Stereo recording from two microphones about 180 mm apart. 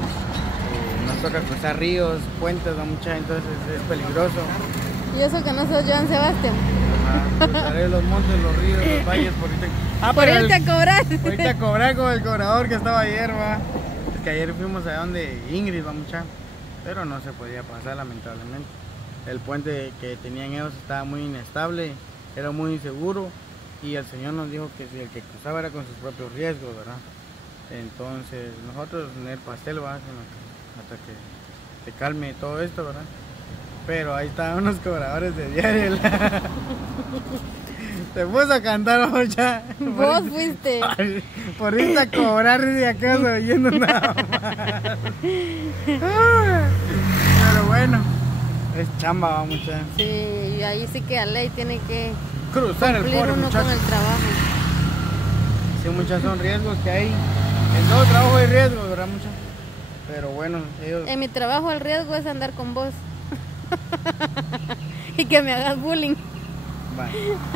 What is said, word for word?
Eh, nos toca cruzar ríos, puentes, ¿no? Mucha, entonces es peligroso. Y eso que no sos Joan Sebastián. Ajá, cruzaré los montes, los ríos, los valles por irte, ah, por irte el, a cobrar. Por irte a cobrar con el cobrador que estaba ayer, va. Es que ayer fuimos a donde Ingrid, va, mucha, pero no se podía pasar lamentablemente. El puente que tenían ellos estaba muy inestable, era muy inseguro y el Señor nos dijo que si el que cruzaba era con sus propios riesgos, ¿verdad? Entonces nosotros en el pastel, ¿verdad? Hasta que se calme todo esto, ¿verdad? Pero ahí estaban unos cobradores de diario. Se puso a cantar mucha. Vos fuiste. Por irte a cobrar de acá oyendo nada más. Pero bueno, es chamba, va, mucha. Sí, y ahí sí que a ley tiene que cruzar el pobre uno muchacho. Con el trabajo. Sí, muchas son riesgos que hay. En todo trabajo hay riesgos, ¿verdad, mucha? Pero bueno, ellos... En mi trabajo el riesgo es andar con vos. Y que me hagas bullying. Vale.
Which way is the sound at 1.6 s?
Centre (ahead or behind).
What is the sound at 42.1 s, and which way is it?
Speech, 5° left (ahead or behind).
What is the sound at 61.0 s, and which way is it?
Speech, 15° left (ahead or behind).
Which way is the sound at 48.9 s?
10° left (ahead or behind).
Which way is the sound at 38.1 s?
Centre (ahead or behind).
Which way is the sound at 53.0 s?
15° left (ahead or behind).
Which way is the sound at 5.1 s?
20° left (ahead or behind).